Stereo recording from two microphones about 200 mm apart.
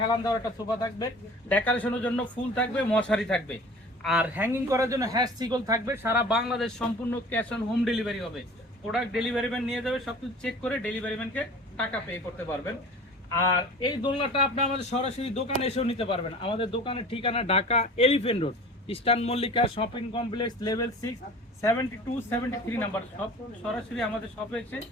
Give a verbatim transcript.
হেলান দেওয়ার একটা সোফা থাকবে, ডেকোরেশনের জন্য ফুল থাকবে, মশারি থাকবে, আর হ্যাঙ্গিং করার জন্য হ্যাশ সিকল থাকবে। সারা বাংলাদেশ সম্পূর্ণ ক্যাশ অন হোম ডেলিভারি হবে। প্রোডাক্ট ডেলিভারি ম্যান নিয়ে যাবে, সব কিছু চেক করে ডেলিভারি ম্যানকে টাকা পে করতে পারবেন। আর এই দোলনাটা আপনি আমাদের সরাসরি দোকানে এসেও নিতে পারবেন। আমাদের দোকানের ঠিকানা Dhaka elephant road, eastern Mallika shopping complex, level six, seventy two seventy three number shop. সরাসরি আমাদের শপে এসে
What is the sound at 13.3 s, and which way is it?
A man's voice, 15° left (ahead or behind).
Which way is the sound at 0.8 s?
20° left (ahead or behind).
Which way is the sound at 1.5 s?
5° left (ahead or behind).